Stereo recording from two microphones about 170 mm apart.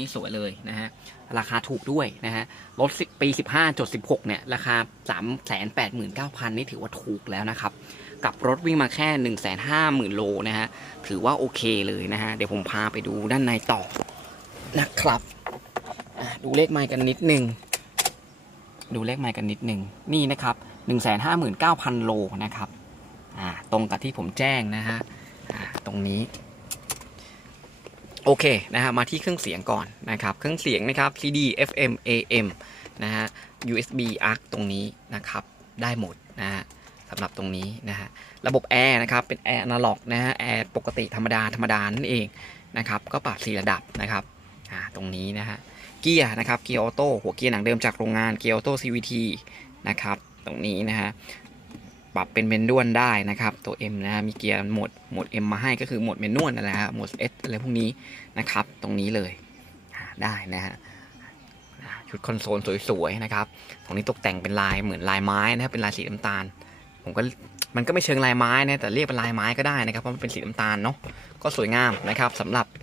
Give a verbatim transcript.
นี่สวยเลยนะฮะราคาถูกด้วยนะฮะรถปี สิบห้าจุดสิบหก เนี่ยราคา สามแสนแปดหมื่นเก้าพัน นี่ถือว่าถูกแล้วนะครับกับรถวิ่งมาแค่ หนึ่งแสนห้าหมื่น โลนะฮะถือว่าโอเคเลยนะฮะเดี๋ยวผมพาไปดูด้านในต่อนะครับดูเลขไมล์กันนิดนึงดูเลขไมล์กันนิดนึงนี่นะครับ หนึ่งแสนห้าหมื่นเก้าพัน โลนะครับอ่าตรงกับที่ผมแจ้งนะฮะอ่าตรงนี้โอเคนะฮะมาที่เครื่องเสียงก่อนนะครับเครื่องเสียงนะครับ ซี ดี เอฟ เอ็ม เอ เอ็ม นะฮะ ยู เอส บี อาร์ค ตรงนี้นะครับได้หมดนะฮะสำหรับตรงนี้นะฮะระบบแอร์นะครับเป็นแอร์อนาล็อกนะฮะแอร์ปกติธรรมดาธรรมดานั่นเองนะครับก็ปรับสี่ระดับนะครับอ่าตรงนี้นะฮะเกียร์นะครับเกียร์ออโต้หัวเกียร์หนังเดิมจากโรงงานเกียร์ออโต้ ซี วี ที นะครับตรงนี้นะฮะปรับเป็นเมนนวลได้นะครับตัว M นะฮะมีเกียร์โหมดโหมด M มาให้ก็คือโหมดเมนนวลนั่นแหละฮะโหมด S อะไรพวกนี้นะครับตรงนี้เลยได้นะฮะชุดคอนโซลสวยๆนะครับตรงนี้ตกแต่งเป็นลายเหมือนลายไม้นะครับเป็นลายสีน้ำตาลผมก็มันก็ไม่เชิงลายไม้นะแต่เรียกเป็นลายไม้ก็ได้นะครับเพราะมันเป็นสีน้ำตาลเนาะก็สวยงามนะครับสำหรับ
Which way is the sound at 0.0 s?
5° right (ahead or behind).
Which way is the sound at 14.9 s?
25° right (ahead or behind).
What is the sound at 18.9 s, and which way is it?
Speech, 5° right (ahead or behind).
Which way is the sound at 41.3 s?
Centre (ahead or behind).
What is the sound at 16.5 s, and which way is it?
Speech, 35° right (ahead or behind).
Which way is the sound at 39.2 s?
15° right (ahead or behind).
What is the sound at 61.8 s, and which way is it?
Speech, 5° left (ahead or behind).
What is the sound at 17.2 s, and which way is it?
Speech, 15° right (ahead or behind).